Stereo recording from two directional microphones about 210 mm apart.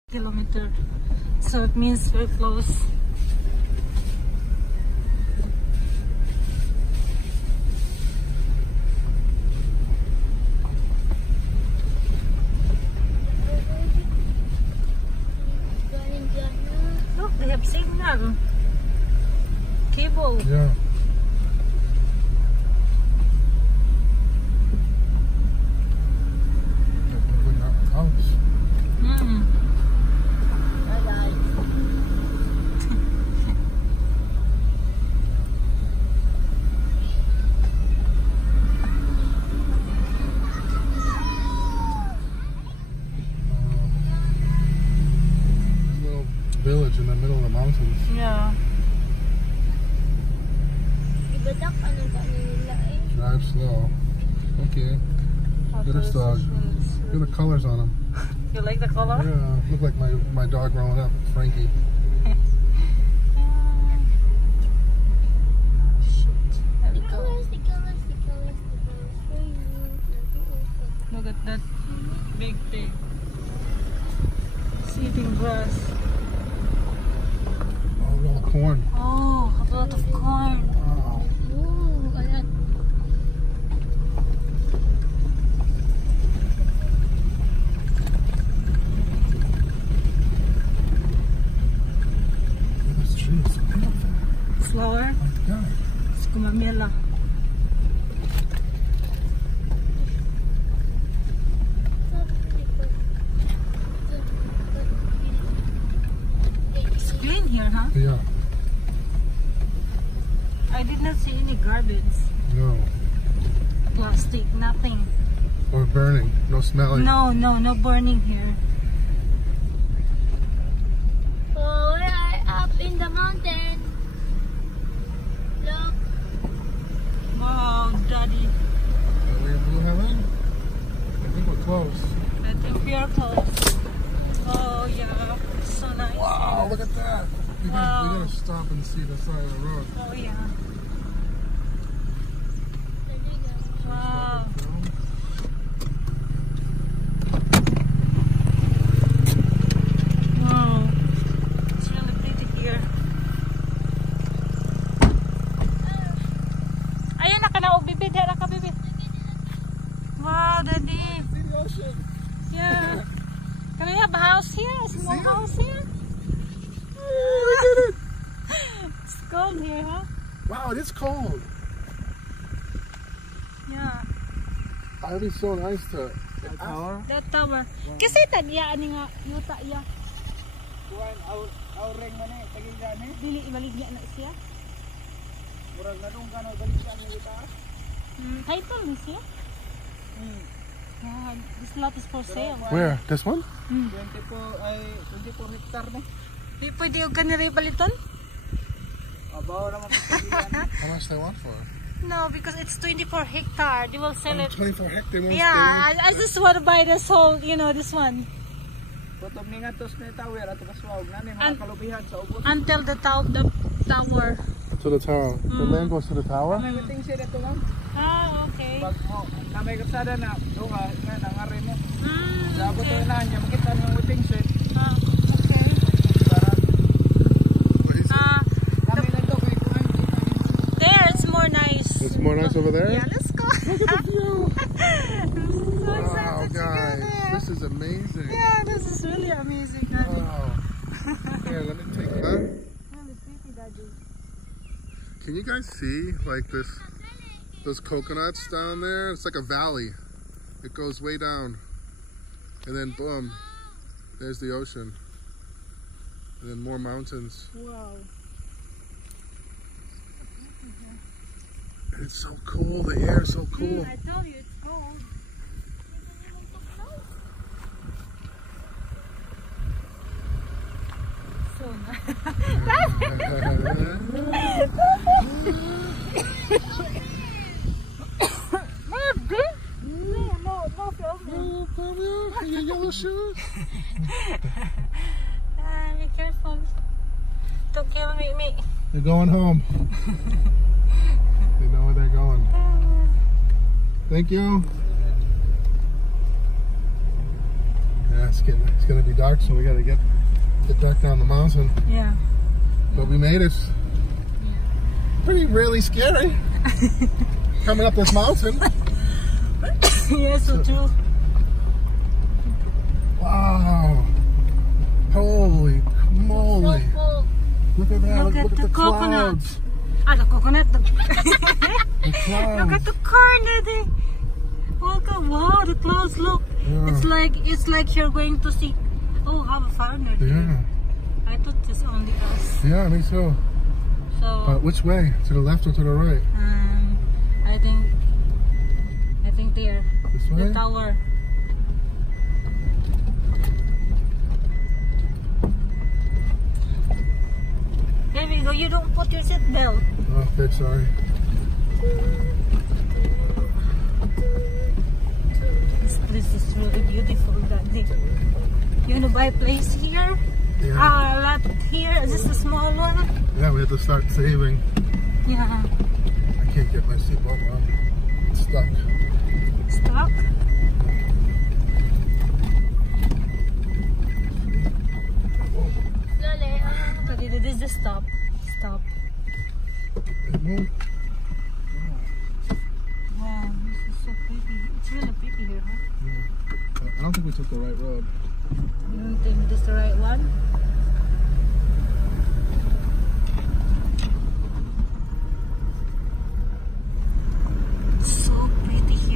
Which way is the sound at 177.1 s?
35° right (ahead or behind).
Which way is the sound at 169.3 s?
25° right (ahead or behind).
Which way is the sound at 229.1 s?
10° right (ahead or behind).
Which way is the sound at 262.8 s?
15° right (ahead or behind).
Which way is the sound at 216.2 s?
5° right (ahead or behind).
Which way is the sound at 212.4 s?
20° right (ahead or behind).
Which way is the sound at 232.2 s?
45° right (ahead or behind).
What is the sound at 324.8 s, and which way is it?
Speech, 10° right (ahead or behind).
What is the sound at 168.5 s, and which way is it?
Vehicle, 25° right (ahead or behind).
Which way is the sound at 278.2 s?
25° right (ahead or behind).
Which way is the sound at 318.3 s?
10° right (ahead or behind).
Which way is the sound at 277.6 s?
25° left (ahead or behind).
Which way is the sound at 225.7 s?
5° right (ahead or behind).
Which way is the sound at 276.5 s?
45° right (ahead or behind).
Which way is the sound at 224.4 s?
35° right (ahead or behind).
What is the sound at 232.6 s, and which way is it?
Speech, 50° right (ahead or behind).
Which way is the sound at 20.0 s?
15° right (ahead or behind).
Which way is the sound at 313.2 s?
25° right (ahead or behind).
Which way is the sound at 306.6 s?
15° right (ahead or behind).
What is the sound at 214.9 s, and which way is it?
Speech, 35° right (ahead or behind).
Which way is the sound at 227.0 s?
25° left (ahead or behind).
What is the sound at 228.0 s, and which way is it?
Vehicle, 20° right (ahead or behind).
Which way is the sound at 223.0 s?
5° left (ahead or behind).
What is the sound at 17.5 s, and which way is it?
Vehicle, 10° right (ahead or behind).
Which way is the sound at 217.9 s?
30° right (ahead or behind).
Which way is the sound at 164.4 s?
25° right (ahead or behind).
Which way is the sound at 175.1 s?
25° right (ahead or behind).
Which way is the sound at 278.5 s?
5° right (ahead or behind).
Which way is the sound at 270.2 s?
Centre (ahead or behind).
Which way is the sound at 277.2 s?
45° left (ahead or behind).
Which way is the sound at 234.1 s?
25° right (ahead or behind).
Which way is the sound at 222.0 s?
25° right (ahead or behind).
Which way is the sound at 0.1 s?
15° right (ahead or behind).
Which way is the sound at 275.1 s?
20° right (ahead or behind).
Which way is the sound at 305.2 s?
30° right (ahead or behind).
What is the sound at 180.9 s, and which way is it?
Speech, 30° right (ahead or behind).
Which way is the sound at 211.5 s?
30° right (ahead or behind).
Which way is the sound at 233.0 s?
20° right (ahead or behind).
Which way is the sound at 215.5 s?
25° right (ahead or behind).